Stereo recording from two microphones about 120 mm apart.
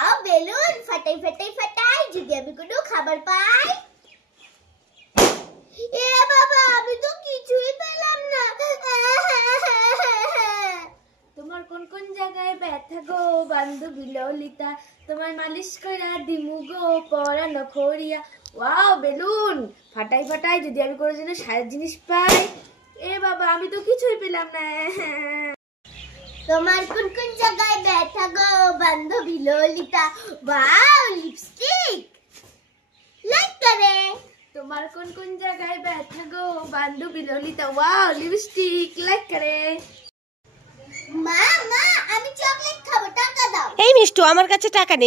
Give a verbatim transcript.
अब বেলুন ফাটাই ফাটাই ফাটাই যদি আমি কোনো খাবার পাই। এ বাবা আমি তো কিছুই পেলাম না। তোমার কোন কোন জায়গায় ব্যথা গো বান্ধবী ললিতা, তোমার মালিশ করা দিমু গো পরানো খড়িয়া। ওয়াও বেলুন ফাটাই ফাটাই যদি আমি কোনো যেন সারা জিনিস পাই। এ বাবা আমি তো কিছুই পেলাম না। তোমার কোন কোন জায়গায় ব্যথা গো বান্ধবী ললিতা। ওয়াও লিপস্টিক লাইক করে। তোমার কোন কোন জায়গায় ব্যথা গো বান্ধবী ললিতা। ওয়াও লিপস্টিক লাইক করে। মা মা আমি চকলেট খাবো, টাকা দাও। এই মিষ্টু আমার কাছে টাকা নেই।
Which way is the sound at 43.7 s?
10° left (ahead or behind).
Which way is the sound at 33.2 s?
15° left (ahead or behind).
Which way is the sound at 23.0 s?
25° left (ahead or behind).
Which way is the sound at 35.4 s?
25° left (ahead or behind).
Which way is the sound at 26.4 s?
25° left (ahead or behind).